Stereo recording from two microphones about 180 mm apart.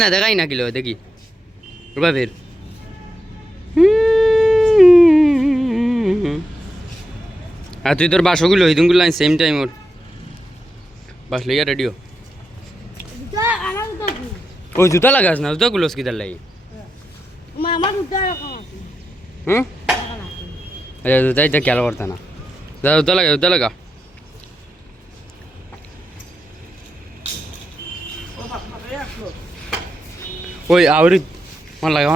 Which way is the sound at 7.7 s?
5° left (ahead or behind).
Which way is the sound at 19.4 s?
15° left (ahead or behind).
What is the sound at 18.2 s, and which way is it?
Speech, 45° left (ahead or behind).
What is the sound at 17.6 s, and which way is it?
Speech, 25° left (ahead or behind).